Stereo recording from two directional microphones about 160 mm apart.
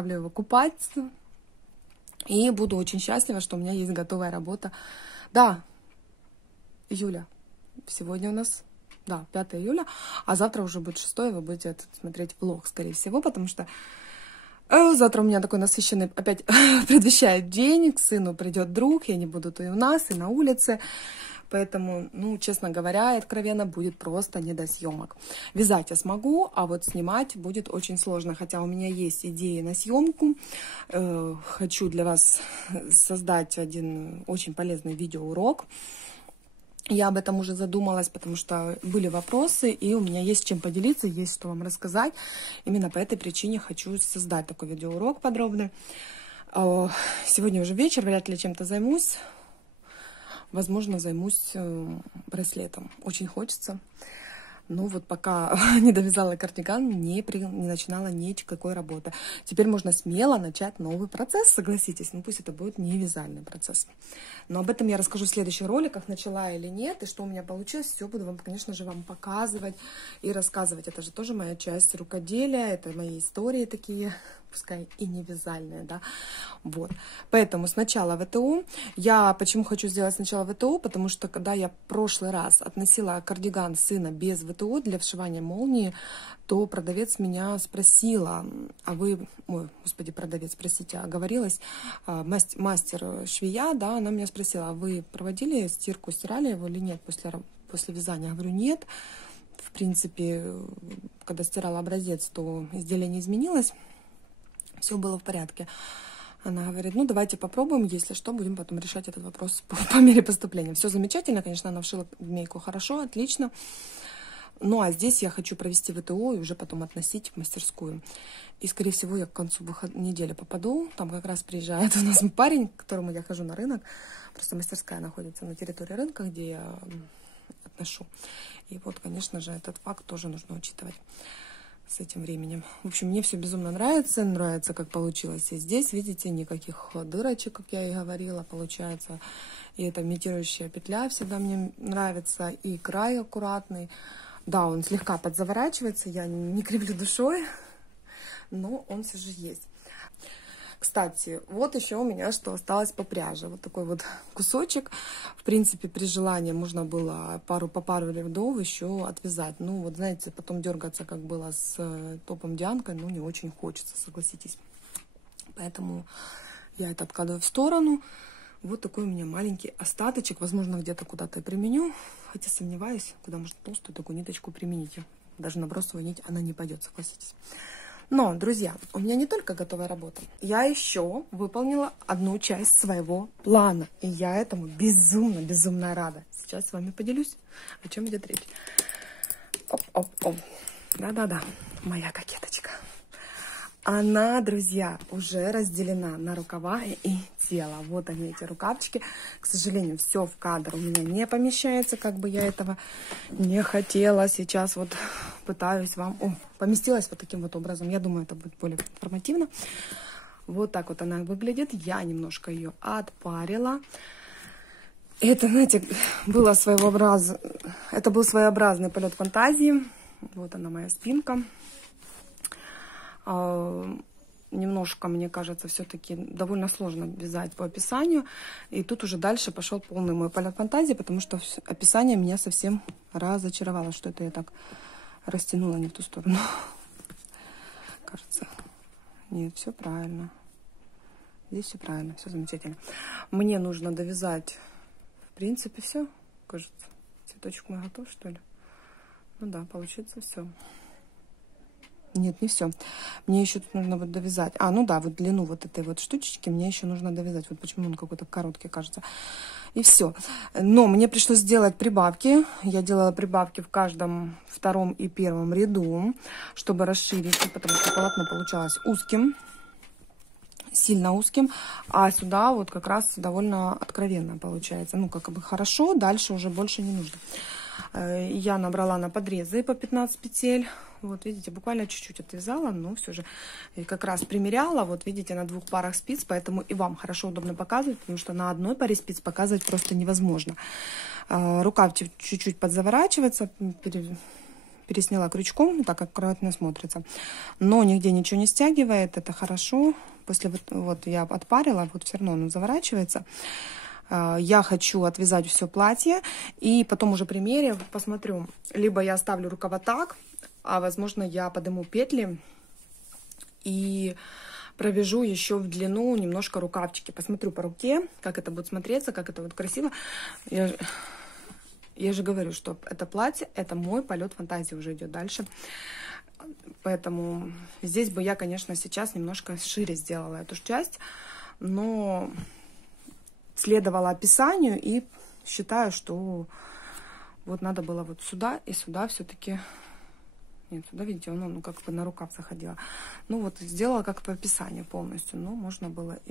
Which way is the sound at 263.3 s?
15° right (ahead or behind).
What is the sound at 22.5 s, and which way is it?
Speech, 35° right (ahead or behind).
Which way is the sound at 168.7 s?
55° right (ahead or behind).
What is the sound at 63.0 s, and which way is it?
A woman's voice, 30° right (ahead or behind).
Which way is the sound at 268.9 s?
40° right (ahead or behind).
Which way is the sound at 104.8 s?
35° right (ahead or behind).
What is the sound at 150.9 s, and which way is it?
Speech, 25° right (ahead or behind).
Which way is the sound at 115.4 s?
40° right (ahead or behind).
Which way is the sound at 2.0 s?
35° right (ahead or behind).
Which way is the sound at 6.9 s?
25° right (ahead or behind).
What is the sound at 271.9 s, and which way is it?
A woman's voice, 10° right (ahead or behind).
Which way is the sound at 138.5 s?
35° right (ahead or behind).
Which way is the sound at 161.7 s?
35° right (ahead or behind).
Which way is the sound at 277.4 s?
30° right (ahead or behind).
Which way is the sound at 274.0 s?
45° right (ahead or behind).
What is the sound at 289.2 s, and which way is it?
Speech, 40° right (ahead or behind).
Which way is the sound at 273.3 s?
30° right (ahead or behind).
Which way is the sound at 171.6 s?
40° right (ahead or behind).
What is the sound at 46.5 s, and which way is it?
Speech, 40° right (ahead or behind).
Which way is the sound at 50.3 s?
35° right (ahead or behind).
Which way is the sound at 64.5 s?
50° right (ahead or behind).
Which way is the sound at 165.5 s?
25° right (ahead or behind).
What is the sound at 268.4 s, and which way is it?
Speech, 25° right (ahead or behind).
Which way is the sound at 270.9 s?
35° right (ahead or behind).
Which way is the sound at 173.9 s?
20° right (ahead or behind).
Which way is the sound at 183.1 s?
40° left (ahead or behind).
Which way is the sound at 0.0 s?
25° right (ahead or behind).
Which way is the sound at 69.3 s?
25° right (ahead or behind).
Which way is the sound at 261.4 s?
30° right (ahead or behind).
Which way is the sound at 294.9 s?
45° right (ahead or behind).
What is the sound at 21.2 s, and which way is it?
Speech, 50° right (ahead or behind).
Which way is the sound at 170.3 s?
25° right (ahead or behind).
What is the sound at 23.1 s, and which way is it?
Speech, 35° right (ahead or behind).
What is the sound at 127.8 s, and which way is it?
Speech, 35° right (ahead or behind).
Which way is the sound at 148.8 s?
20° right (ahead or behind).